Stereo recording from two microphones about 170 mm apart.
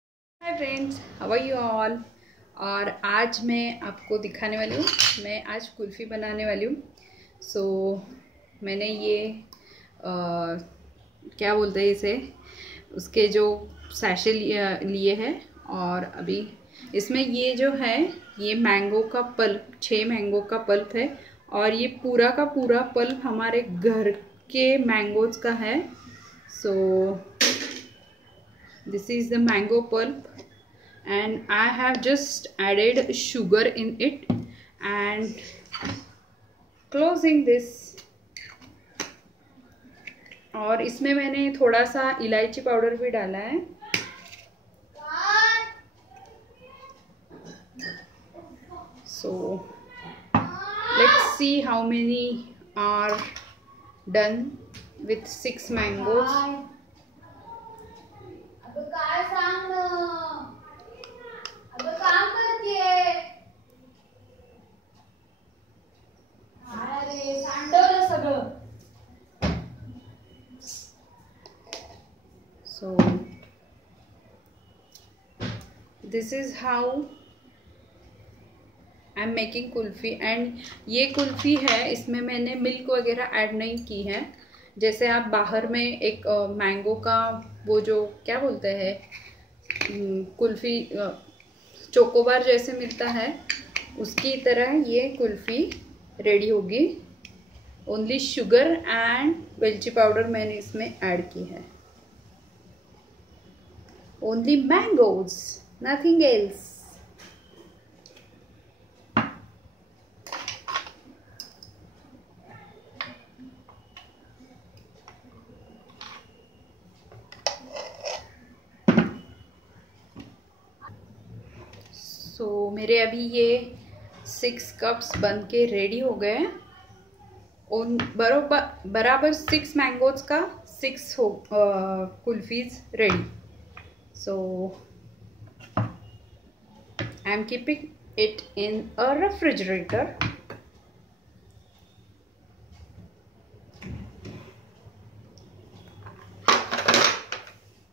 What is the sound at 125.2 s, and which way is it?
Speech, 10° right (ahead or behind).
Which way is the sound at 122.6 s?
5° right (ahead or behind).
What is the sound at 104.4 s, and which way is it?
Speech, 15° right (ahead or behind).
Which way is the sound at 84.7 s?
10° right (ahead or behind).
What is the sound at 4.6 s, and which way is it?
Cutlery, 20° right (ahead or behind).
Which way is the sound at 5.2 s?
5° right (ahead or behind).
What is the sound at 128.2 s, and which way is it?
A woman's voice, 5° right (ahead or behind).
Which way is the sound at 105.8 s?
10° right (ahead or behind).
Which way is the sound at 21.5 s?
5° right (ahead or behind).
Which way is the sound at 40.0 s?
10° right (ahead or behind).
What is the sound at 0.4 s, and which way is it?
A woman's voice, 5° right (ahead or behind).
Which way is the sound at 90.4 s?
5° right (ahead or behind).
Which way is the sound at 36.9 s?
10° right (ahead or behind).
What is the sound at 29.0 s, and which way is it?
Speech, centre (ahead or behind).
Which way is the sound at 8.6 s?
10° right (ahead or behind).